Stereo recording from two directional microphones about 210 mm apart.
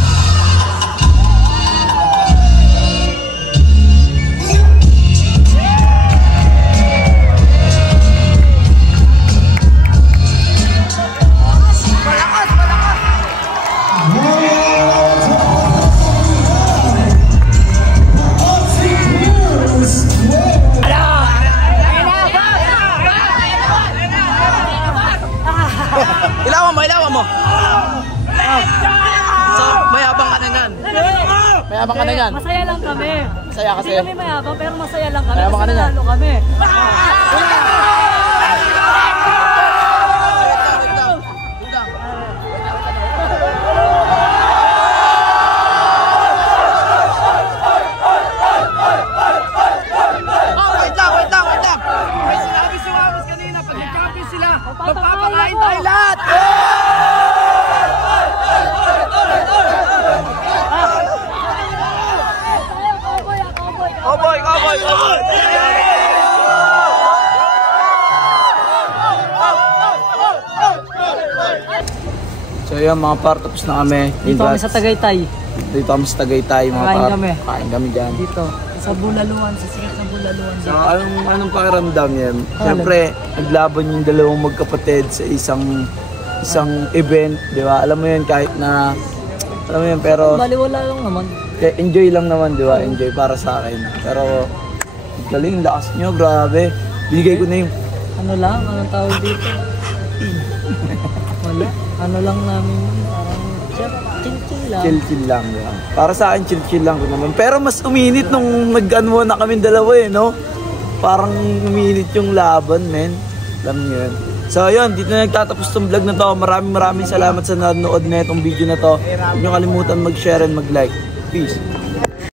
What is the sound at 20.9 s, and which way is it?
Hubbub, 50° right (ahead or behind).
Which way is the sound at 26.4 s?
20° right (ahead or behind).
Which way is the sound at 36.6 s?
35° right (ahead or behind).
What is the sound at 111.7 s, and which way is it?
A man's voice, 5° right (ahead or behind).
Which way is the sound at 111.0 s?
Centre (ahead or behind).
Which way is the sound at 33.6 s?
Centre (ahead or behind).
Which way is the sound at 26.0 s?
35° right (ahead or behind).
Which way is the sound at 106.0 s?
Centre (ahead or behind).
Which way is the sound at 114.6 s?
5° right (ahead or behind).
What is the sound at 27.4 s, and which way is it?
Music, 45° right (ahead or behind).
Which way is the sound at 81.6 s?
25° right (ahead or behind).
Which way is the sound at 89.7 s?
5° right (ahead or behind).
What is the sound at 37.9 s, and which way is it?
Crowd, centre (ahead or behind).